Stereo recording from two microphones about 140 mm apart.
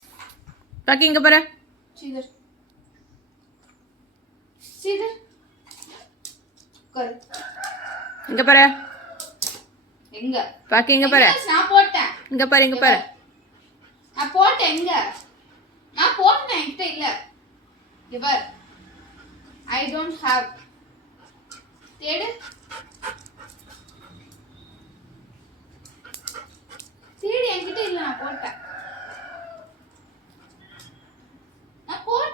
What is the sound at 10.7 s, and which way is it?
A woman's voice, 20° left (ahead or behind).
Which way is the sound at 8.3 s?
20° left (ahead or behind).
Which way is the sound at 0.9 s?
20° left (ahead or behind).